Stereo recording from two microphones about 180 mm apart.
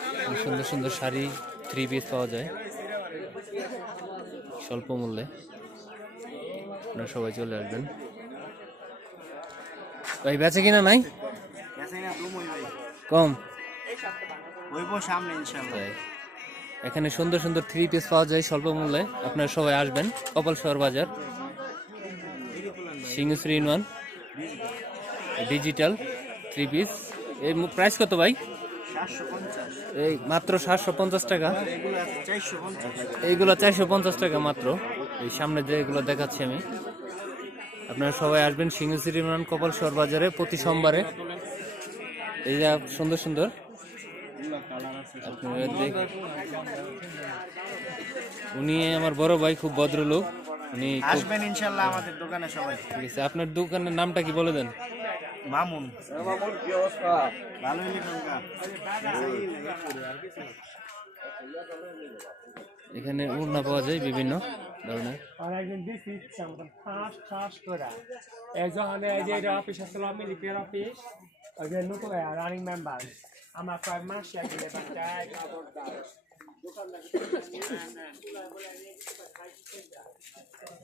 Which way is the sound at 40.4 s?
15° right (ahead or behind).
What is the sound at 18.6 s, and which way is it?
Speech, 5° right (ahead or behind).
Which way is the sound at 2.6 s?
55° right (ahead or behind).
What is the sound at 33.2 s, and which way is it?
Speech, 15° right (ahead or behind).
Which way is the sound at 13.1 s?
15° right (ahead or behind).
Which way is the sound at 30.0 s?
15° right (ahead or behind).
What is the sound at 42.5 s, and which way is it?
Speech, 10° right (ahead or behind).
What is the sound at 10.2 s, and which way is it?
Speech, 15° right (ahead or behind).